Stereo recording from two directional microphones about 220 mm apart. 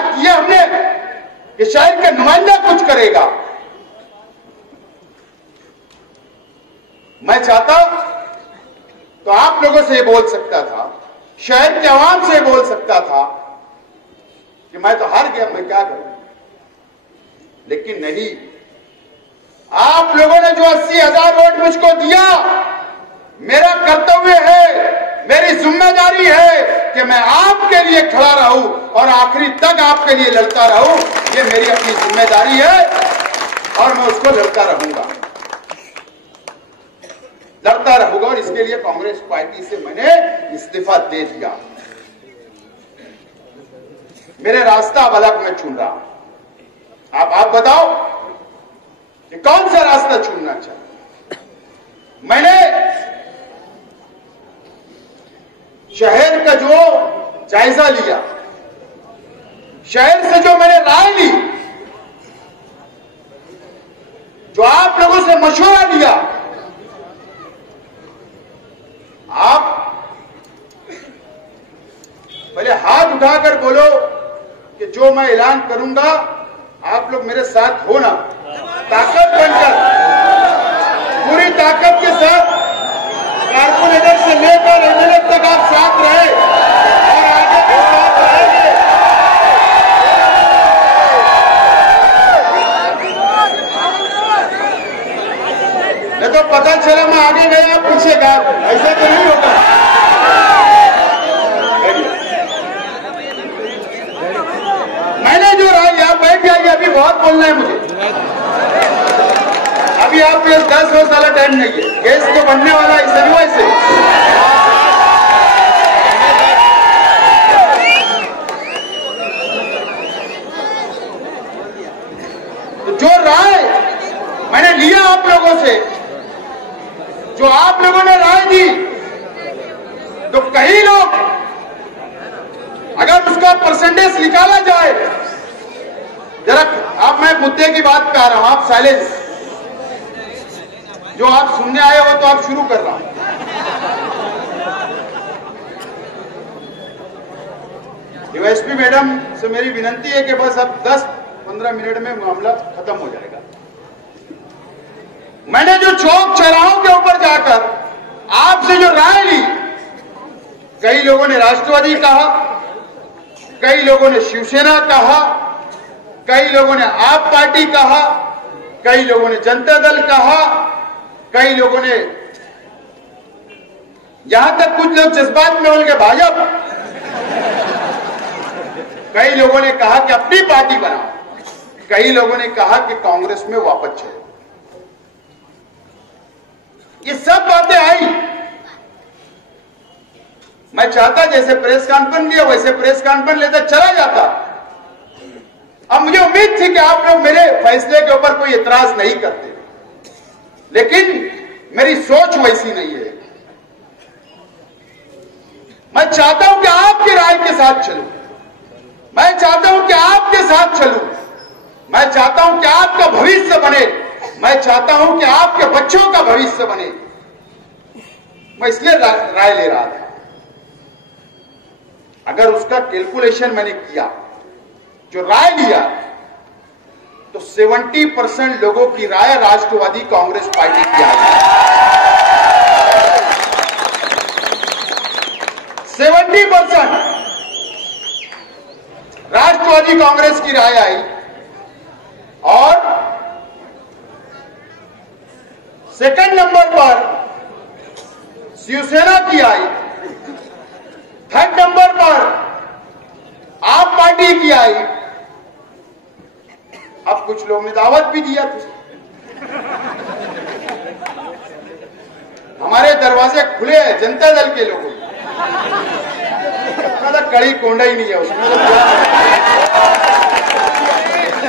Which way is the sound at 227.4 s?
45° right (ahead or behind).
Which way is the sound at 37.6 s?
45° right (ahead or behind).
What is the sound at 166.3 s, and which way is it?
A man's voice, 45° right (ahead or behind).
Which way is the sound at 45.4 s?
45° right (ahead or behind).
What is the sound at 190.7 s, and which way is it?
A man's voice, 45° right (ahead or behind).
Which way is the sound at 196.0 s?
45° right (ahead or behind).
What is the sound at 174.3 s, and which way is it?
A man's voice, 45° right (ahead or behind).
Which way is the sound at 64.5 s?
45° right (ahead or behind).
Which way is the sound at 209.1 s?
45° right (ahead or behind).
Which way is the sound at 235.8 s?
45° right (ahead or behind).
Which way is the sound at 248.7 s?
45° right (ahead or behind).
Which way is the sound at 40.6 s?
45° right (ahead or behind).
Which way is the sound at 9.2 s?
45° right (ahead or behind).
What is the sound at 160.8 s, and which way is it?
A man's voice, 45° right (ahead or behind).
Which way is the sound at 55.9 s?
45° right (ahead or behind).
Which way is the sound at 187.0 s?
45° right (ahead or behind).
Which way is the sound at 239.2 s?
45° right (ahead or behind).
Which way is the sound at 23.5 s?
45° right (ahead or behind).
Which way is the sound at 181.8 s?
45° right (ahead or behind).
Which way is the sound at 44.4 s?
45° right (ahead or behind).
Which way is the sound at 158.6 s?
45° right (ahead or behind).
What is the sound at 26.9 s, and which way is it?
A man's voice, 45° right (ahead or behind).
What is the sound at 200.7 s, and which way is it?
A man's voice, 45° right (ahead or behind).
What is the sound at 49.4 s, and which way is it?
A man's voice, 45° right (ahead or behind).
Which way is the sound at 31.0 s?
30° right (ahead or behind).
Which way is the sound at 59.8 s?
45° right (ahead or behind).